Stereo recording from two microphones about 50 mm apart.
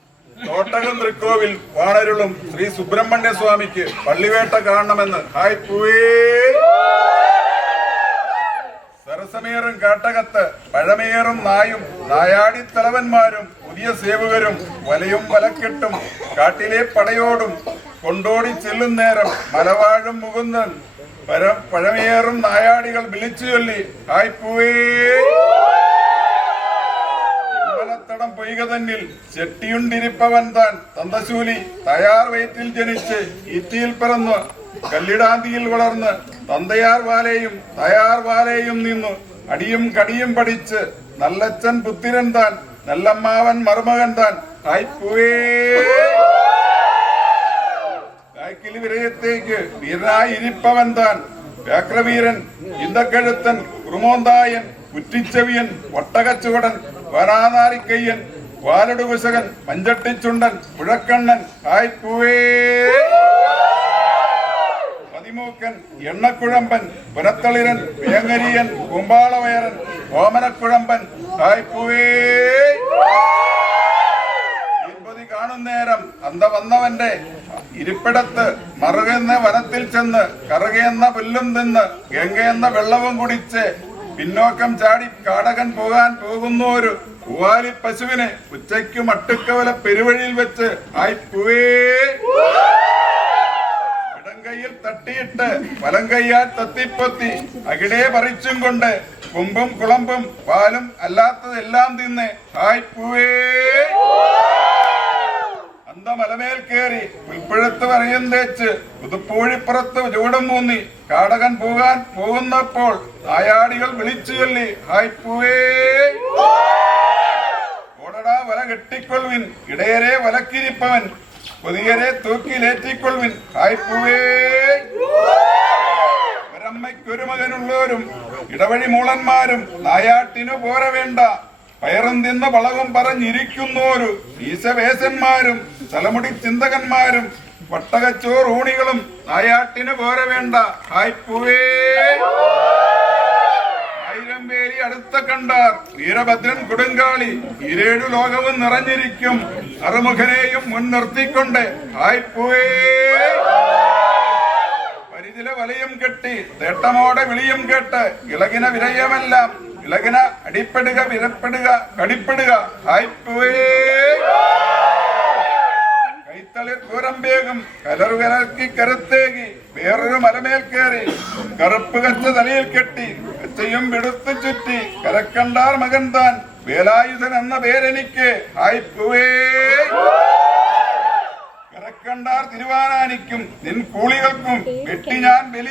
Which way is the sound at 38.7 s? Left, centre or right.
Centre.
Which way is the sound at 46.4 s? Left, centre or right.
Centre.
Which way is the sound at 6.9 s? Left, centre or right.
Centre.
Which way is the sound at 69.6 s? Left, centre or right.
Centre.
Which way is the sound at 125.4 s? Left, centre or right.
Centre.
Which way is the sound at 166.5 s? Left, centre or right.
Centre.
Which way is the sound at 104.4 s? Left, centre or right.
Centre.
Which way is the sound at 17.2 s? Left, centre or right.
Centre.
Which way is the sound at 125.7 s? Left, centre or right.
Right.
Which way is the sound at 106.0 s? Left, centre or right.
Centre.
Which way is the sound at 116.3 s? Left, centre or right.
Centre.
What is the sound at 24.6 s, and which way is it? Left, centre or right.
A man's voice, centre.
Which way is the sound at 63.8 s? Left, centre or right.
Right.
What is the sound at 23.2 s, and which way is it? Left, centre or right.
A man's voice, centre.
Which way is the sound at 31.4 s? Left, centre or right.
Centre.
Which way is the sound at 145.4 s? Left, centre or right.
Centre.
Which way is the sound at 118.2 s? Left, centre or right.
Centre.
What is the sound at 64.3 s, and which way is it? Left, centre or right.
Crowd, centre.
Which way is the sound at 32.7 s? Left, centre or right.
Centre.